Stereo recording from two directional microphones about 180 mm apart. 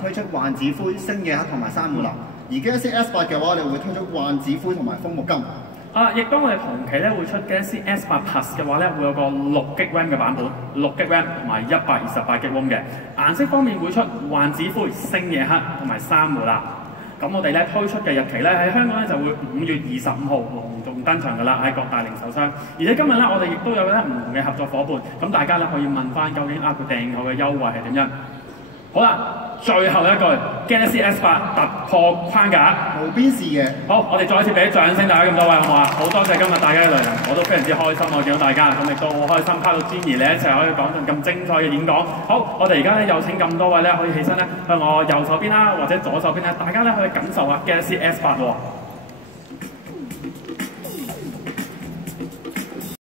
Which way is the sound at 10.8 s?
45° left (ahead or behind).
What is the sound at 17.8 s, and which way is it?
Speech, 45° left (ahead or behind).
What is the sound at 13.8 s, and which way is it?
Speech, 45° left (ahead or behind).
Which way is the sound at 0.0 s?
45° left (ahead or behind).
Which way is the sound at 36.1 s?
45° left (ahead or behind).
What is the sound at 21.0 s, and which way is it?
Speech, 45° left (ahead or behind).